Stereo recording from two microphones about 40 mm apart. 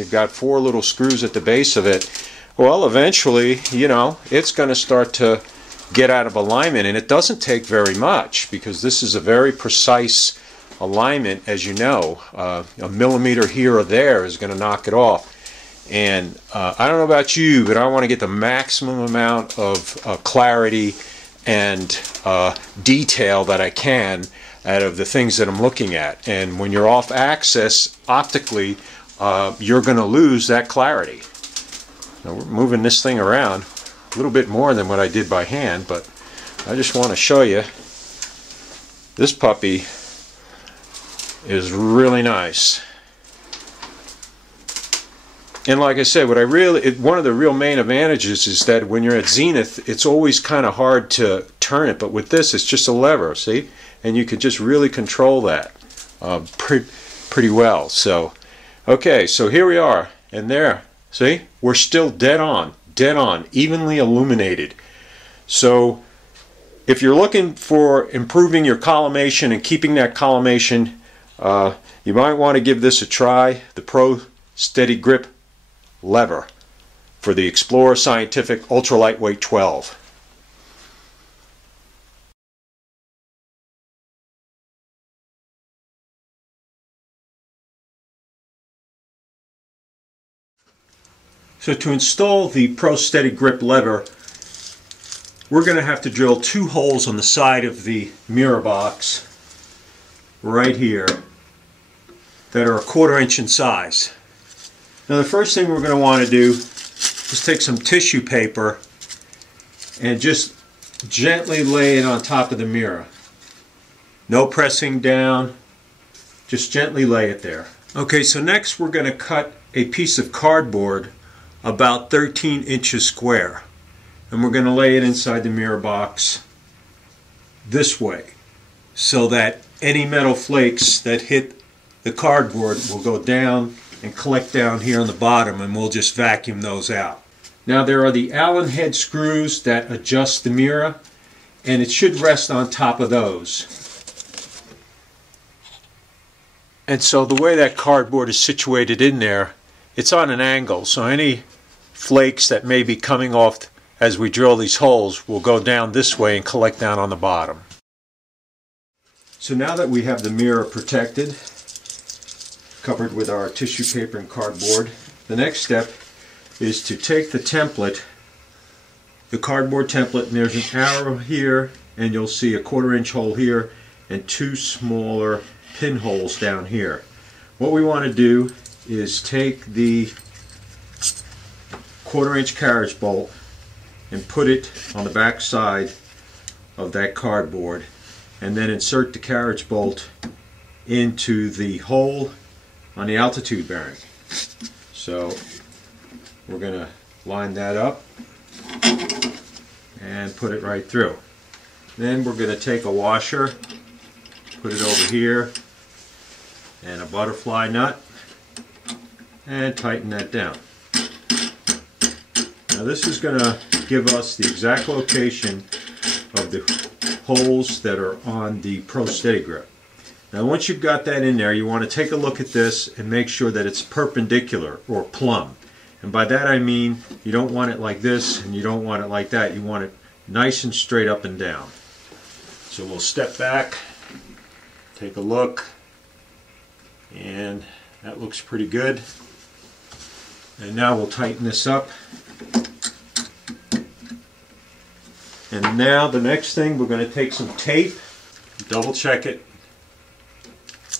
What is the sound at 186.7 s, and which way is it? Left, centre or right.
Speech, centre.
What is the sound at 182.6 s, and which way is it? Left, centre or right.
Speech, centre.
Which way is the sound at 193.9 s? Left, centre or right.
Centre.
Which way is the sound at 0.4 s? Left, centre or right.
Centre.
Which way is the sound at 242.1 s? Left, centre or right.
Centre.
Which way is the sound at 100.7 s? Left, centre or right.
Centre.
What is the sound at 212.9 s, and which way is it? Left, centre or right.
Speech, centre.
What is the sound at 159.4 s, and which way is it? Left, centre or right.
Speech, centre.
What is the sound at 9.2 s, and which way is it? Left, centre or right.
Speech, left.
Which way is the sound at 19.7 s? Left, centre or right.
Centre.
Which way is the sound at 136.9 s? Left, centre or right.
Centre.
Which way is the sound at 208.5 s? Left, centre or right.
Centre.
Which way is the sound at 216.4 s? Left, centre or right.
Centre.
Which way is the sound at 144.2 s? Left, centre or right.
Right.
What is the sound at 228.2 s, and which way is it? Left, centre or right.
Speech, centre.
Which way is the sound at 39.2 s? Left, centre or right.
Centre.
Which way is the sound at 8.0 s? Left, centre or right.
Centre.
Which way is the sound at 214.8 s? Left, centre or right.
Centre.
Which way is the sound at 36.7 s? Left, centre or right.
Centre.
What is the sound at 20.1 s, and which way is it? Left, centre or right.
Speech, centre.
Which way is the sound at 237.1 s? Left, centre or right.
Centre.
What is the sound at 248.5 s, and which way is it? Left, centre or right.
Speech, centre.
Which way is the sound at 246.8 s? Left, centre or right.
Left.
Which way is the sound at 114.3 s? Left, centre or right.
Centre.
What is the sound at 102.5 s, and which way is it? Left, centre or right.
Speech, centre.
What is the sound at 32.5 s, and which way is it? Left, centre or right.
Speech, centre.